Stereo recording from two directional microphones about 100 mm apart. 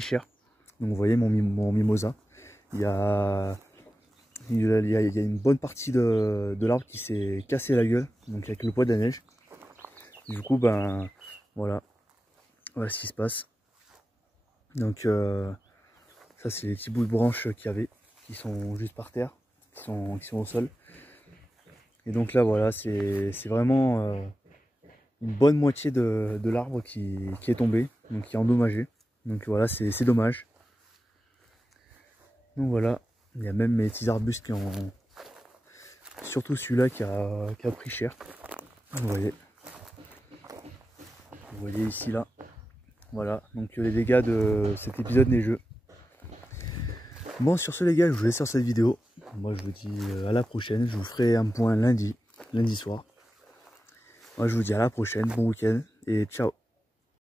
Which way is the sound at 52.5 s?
55° left (ahead or behind).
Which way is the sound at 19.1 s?
20° left (ahead or behind).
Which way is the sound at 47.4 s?
25° left (ahead or behind).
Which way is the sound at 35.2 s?
Centre (ahead or behind).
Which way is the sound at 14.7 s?
30° left (ahead or behind).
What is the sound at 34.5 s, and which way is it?
Speech, centre (ahead or behind).